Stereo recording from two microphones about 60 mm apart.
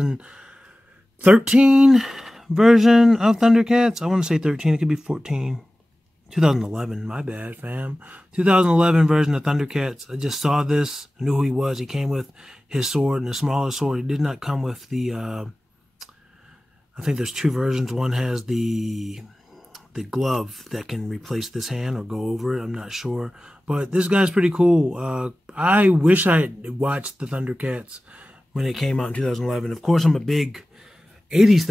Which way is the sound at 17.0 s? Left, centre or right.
Centre.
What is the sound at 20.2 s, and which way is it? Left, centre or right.
Speech, centre.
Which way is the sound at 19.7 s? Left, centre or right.
Centre.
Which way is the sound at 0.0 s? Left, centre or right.
Centre.